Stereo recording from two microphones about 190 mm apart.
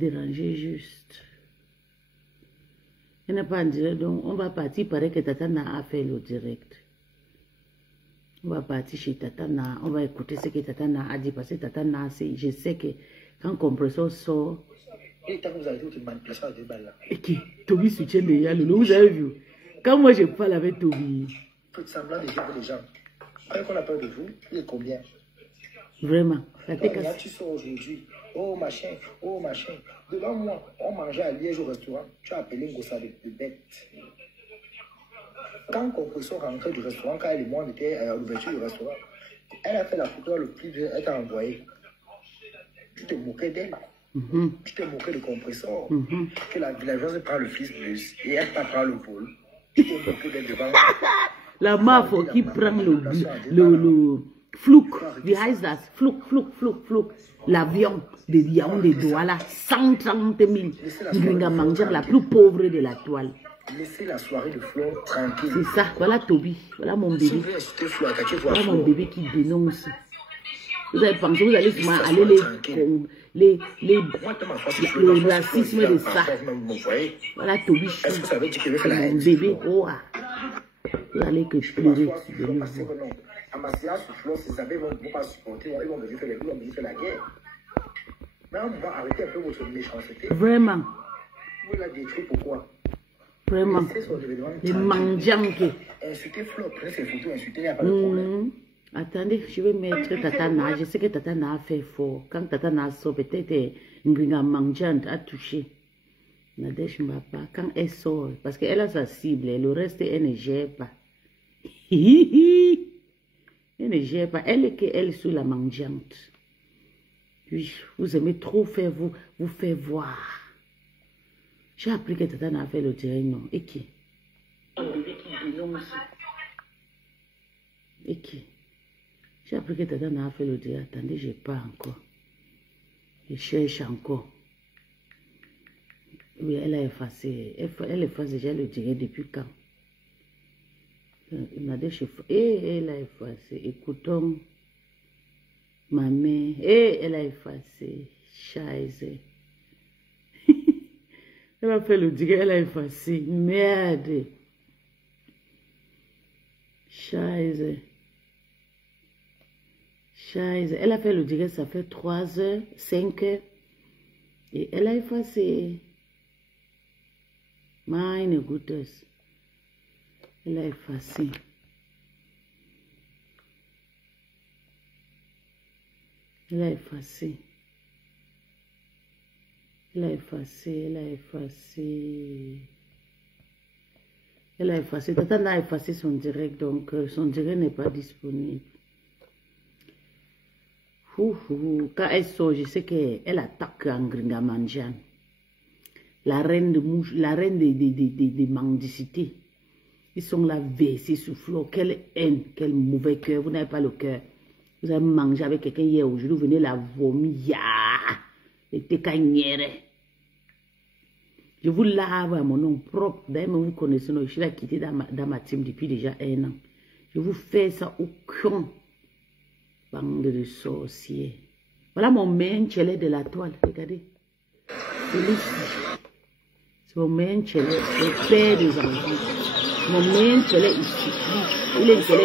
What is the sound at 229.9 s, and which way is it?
Speech, 25° left (ahead or behind).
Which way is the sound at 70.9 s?
Centre (ahead or behind).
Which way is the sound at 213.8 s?
20° right (ahead or behind).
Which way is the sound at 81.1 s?
15° right (ahead or behind).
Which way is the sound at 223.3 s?
20° right (ahead or behind).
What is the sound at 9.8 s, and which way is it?
Speech, 5° right (ahead or behind).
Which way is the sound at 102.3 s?
15° right (ahead or behind).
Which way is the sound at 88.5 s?
15° right (ahead or behind).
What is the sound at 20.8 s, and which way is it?
Speech, 15° right (ahead or behind).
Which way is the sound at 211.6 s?
5° right (ahead or behind).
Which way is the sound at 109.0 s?
5° right (ahead or behind).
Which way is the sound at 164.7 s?
5° right (ahead or behind).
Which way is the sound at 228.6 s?
15° left (ahead or behind).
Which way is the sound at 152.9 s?
Centre (ahead or behind).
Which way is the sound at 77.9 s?
15° left (ahead or behind).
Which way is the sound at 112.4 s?
Centre (ahead or behind).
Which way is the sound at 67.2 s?
30° left (ahead or behind).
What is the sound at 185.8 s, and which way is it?
Speech, 25° right (ahead or behind).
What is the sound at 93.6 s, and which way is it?
Speech, 15° right (ahead or behind).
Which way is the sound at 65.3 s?
Centre (ahead or behind).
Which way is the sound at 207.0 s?
20° right (ahead or behind).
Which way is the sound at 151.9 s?
5° right (ahead or behind).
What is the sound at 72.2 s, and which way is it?
Speech, 20° left (ahead or behind).